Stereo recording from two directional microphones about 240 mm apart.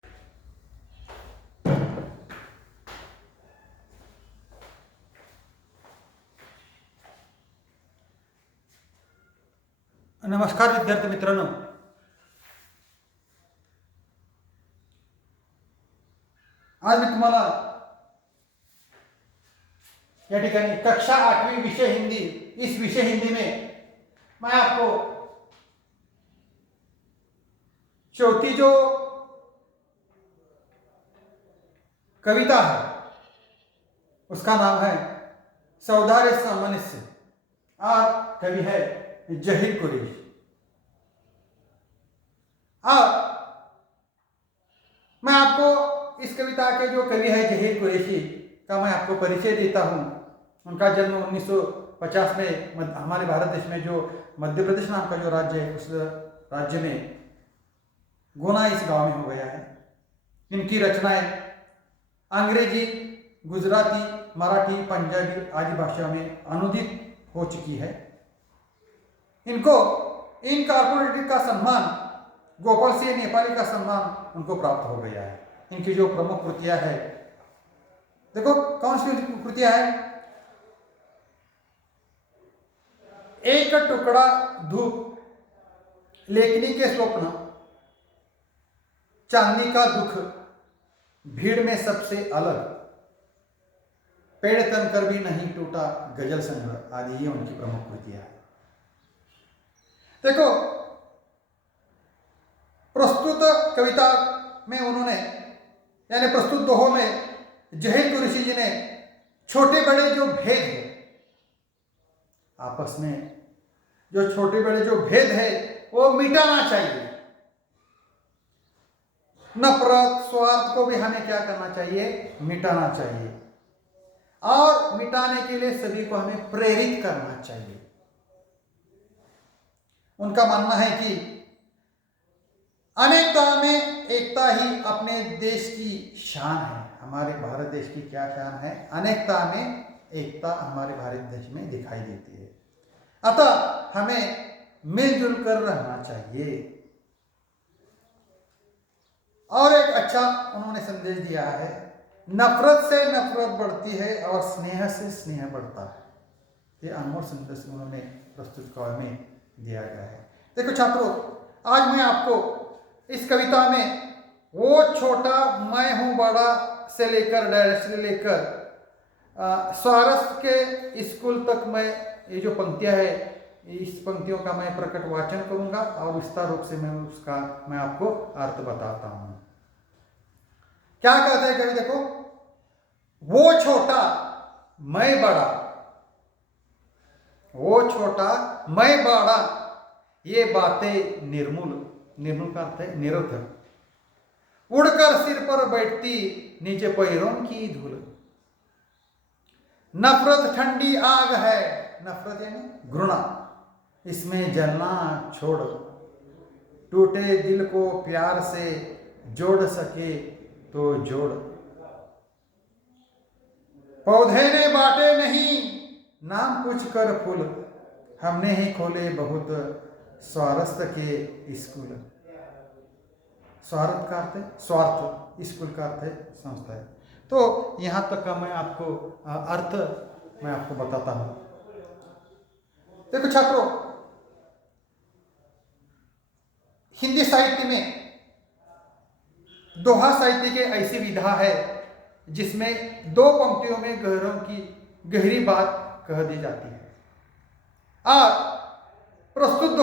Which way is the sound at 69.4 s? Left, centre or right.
Centre.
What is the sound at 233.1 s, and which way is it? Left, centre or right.
A man's voice, centre.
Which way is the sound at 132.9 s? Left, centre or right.
Centre.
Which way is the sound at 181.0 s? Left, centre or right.
Centre.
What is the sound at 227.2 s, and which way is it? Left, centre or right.
A man's voice, centre.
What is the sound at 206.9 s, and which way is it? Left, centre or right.
A man's voice, centre.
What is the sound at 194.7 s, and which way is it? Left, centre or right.
A man's voice, centre.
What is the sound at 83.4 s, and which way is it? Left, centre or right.
A man's voice, centre.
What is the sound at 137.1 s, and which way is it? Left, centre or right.
A man's voice, centre.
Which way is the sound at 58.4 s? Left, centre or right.
Centre.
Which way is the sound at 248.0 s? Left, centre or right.
Centre.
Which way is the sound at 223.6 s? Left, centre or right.
Centre.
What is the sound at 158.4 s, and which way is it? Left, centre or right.
A man's voice, centre.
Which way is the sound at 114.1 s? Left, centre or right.
Centre.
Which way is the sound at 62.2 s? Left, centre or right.
Centre.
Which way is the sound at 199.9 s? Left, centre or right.
Centre.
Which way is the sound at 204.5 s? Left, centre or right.
Centre.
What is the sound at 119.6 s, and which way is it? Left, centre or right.
Speech, centre.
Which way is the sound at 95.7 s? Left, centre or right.
Centre.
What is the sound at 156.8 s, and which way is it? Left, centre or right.
A man's voice, centre.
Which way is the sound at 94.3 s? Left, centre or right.
Centre.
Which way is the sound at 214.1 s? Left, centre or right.
Centre.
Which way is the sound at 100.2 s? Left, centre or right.
Centre.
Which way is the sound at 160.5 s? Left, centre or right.
Centre.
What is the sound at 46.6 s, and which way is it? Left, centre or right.
A man's voice, centre.